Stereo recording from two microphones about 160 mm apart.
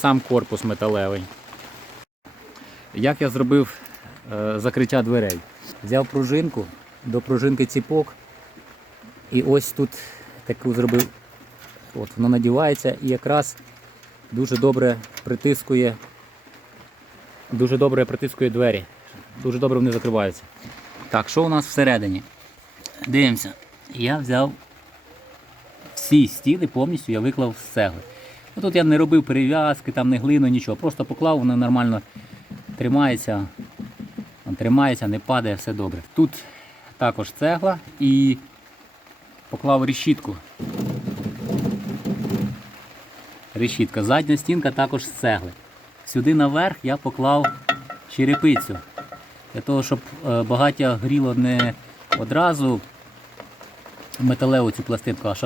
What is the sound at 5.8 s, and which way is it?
Speech, 20° right (ahead or behind).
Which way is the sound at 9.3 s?
20° right (ahead or behind).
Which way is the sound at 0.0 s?
5° right (ahead or behind).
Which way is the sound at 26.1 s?
Centre (ahead or behind).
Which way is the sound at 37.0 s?
5° left (ahead or behind).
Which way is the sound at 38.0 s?
10° right (ahead or behind).